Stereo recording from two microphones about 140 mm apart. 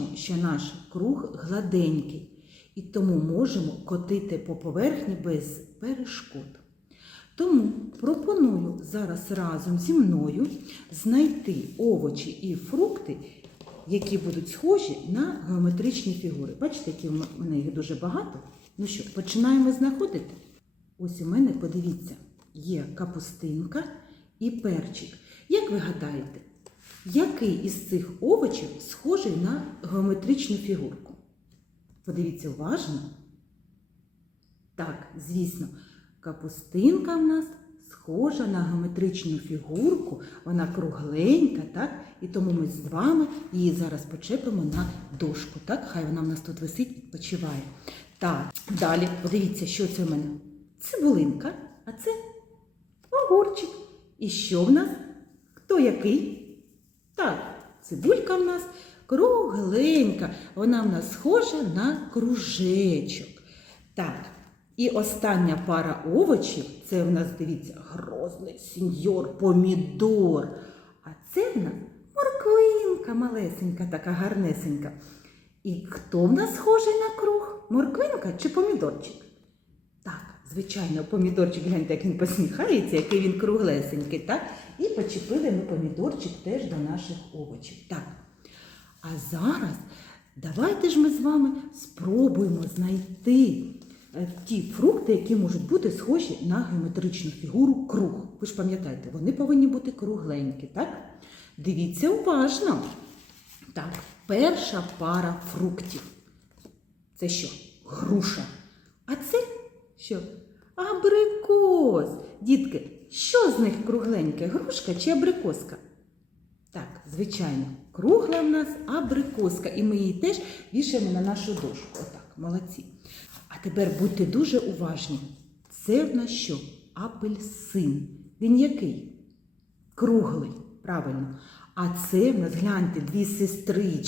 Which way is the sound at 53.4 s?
10° right (ahead or behind).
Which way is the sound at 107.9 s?
10° right (ahead or behind).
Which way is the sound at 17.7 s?
10° right (ahead or behind).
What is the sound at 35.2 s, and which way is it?
A woman's voice, 10° right (ahead or behind).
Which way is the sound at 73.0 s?
10° right (ahead or behind).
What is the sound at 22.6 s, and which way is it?
A woman's voice, 15° right (ahead or behind).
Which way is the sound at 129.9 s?
15° right (ahead or behind).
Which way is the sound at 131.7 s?
15° right (ahead or behind).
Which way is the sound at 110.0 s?
10° right (ahead or behind).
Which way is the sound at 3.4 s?
10° right (ahead or behind).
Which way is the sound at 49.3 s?
10° right (ahead or behind).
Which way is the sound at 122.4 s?
10° right (ahead or behind).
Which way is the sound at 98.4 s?
10° right (ahead or behind).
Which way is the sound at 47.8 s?
5° right (ahead or behind).